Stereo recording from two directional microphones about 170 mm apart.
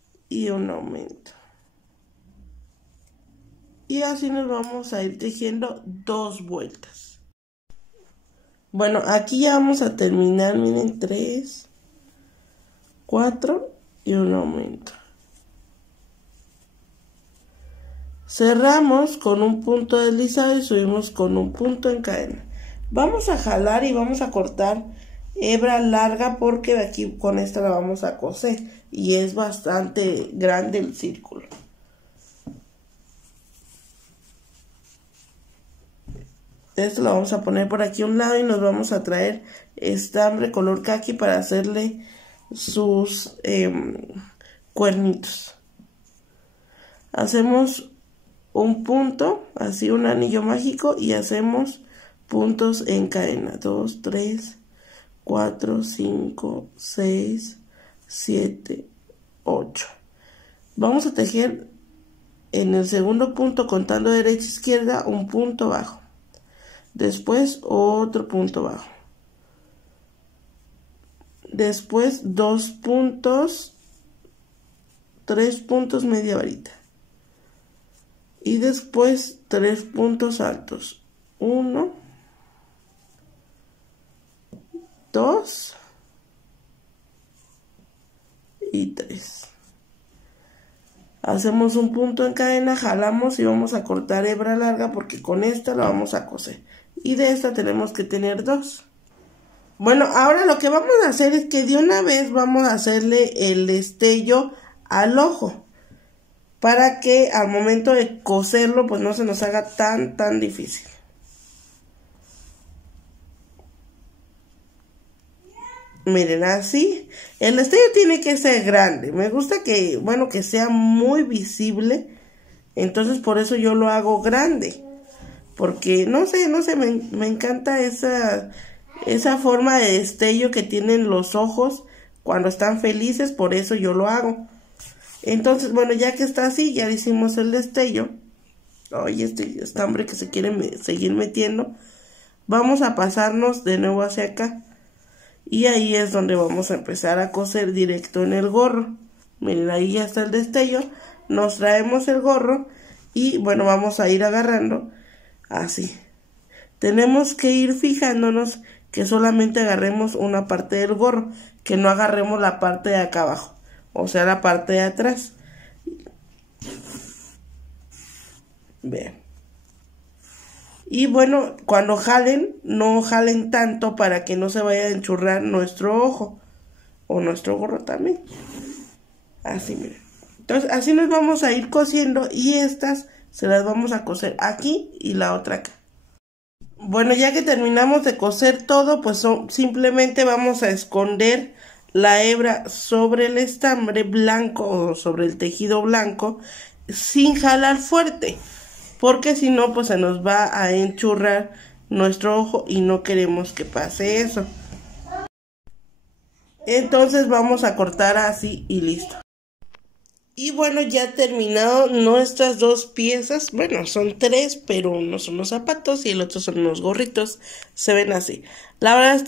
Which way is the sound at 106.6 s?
20° left (ahead or behind).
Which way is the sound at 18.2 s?
20° left (ahead or behind).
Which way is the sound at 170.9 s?
10° left (ahead or behind).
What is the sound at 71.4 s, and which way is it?
Speech, 20° left (ahead or behind).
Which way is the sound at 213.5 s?
5° left (ahead or behind).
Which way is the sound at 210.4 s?
20° right (ahead or behind).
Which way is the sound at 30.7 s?
5° left (ahead or behind).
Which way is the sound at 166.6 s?
10° left (ahead or behind).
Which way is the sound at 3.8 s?
20° left (ahead or behind).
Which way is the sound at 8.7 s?
25° left (ahead or behind).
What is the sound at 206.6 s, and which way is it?
Speech, 20° left (ahead or behind).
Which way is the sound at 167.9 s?
15° left (ahead or behind).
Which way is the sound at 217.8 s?
15° left (ahead or behind).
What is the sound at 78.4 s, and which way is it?
Speech, 20° left (ahead or behind).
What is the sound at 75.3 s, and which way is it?
Speech, 20° left (ahead or behind).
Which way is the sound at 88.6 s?
20° left (ahead or behind).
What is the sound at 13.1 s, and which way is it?
Speech, 25° left (ahead or behind).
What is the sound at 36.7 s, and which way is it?
Speech, 25° left (ahead or behind).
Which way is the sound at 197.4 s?
Centre (ahead or behind).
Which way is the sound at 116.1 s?
15° left (ahead or behind).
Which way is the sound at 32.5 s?
5° right (ahead or behind).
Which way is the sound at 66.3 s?
20° left (ahead or behind).